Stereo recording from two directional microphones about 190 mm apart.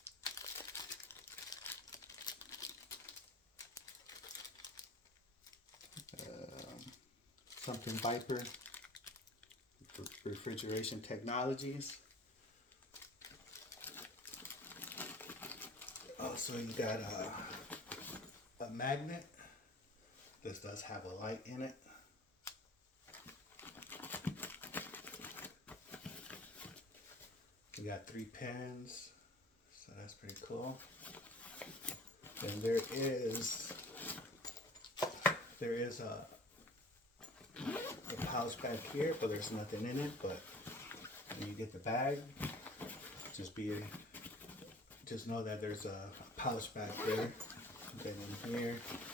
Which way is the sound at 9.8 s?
15° left (ahead or behind).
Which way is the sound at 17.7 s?
10° left (ahead or behind).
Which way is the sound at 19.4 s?
45° left (ahead or behind).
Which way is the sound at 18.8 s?
45° left (ahead or behind).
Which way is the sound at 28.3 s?
45° left (ahead or behind).